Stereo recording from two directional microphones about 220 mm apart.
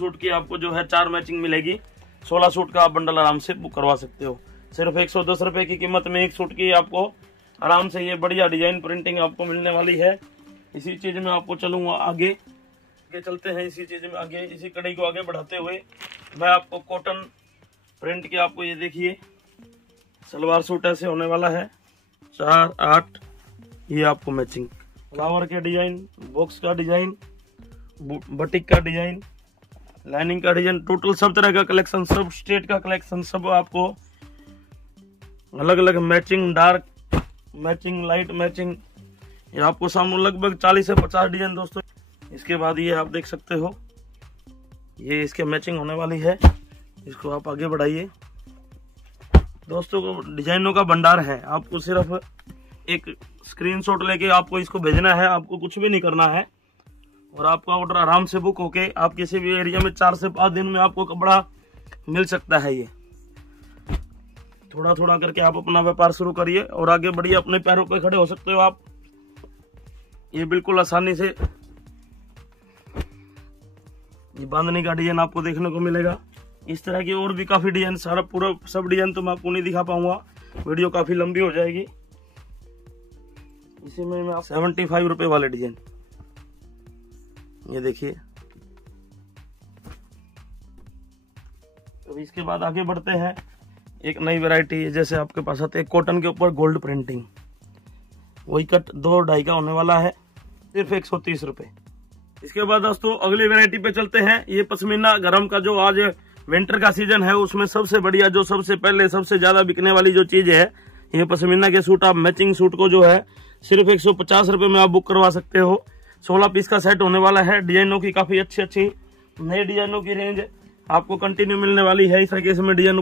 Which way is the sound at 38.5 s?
5° right (ahead or behind).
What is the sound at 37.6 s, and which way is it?
Speech, 20° right (ahead or behind).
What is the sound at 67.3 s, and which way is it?
Speech, 20° right (ahead or behind).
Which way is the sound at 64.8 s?
45° right (ahead or behind).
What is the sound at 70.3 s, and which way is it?
Speech, 5° right (ahead or behind).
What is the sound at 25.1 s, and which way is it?
Speech, 25° right (ahead or behind).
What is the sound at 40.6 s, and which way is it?
Speech, centre (ahead or behind).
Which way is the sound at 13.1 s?
10° right (ahead or behind).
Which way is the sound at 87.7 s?
15° right (ahead or behind).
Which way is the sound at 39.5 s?
15° left (ahead or behind).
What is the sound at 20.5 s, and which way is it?
Speech, 5° left (ahead or behind).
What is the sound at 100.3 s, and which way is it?
Speech, centre (ahead or behind).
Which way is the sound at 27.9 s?
5° right (ahead or behind).